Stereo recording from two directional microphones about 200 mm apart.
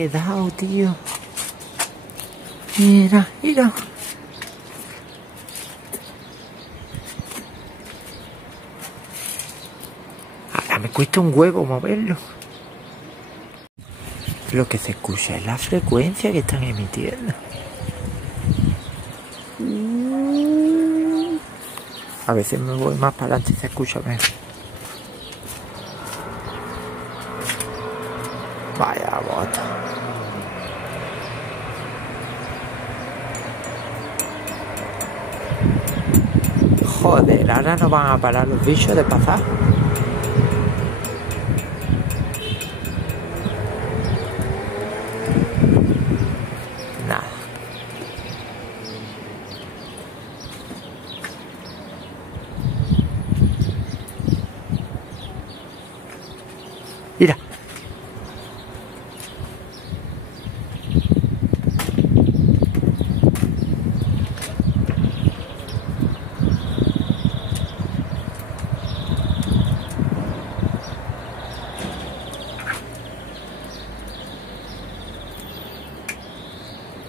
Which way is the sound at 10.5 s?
10° right (ahead or behind).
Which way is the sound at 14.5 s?
15° right (ahead or behind).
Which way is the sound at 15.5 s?
Centre (ahead or behind).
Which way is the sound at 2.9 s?
20° right (ahead or behind).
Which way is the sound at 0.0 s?
5° right (ahead or behind).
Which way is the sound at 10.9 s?
5° right (ahead or behind).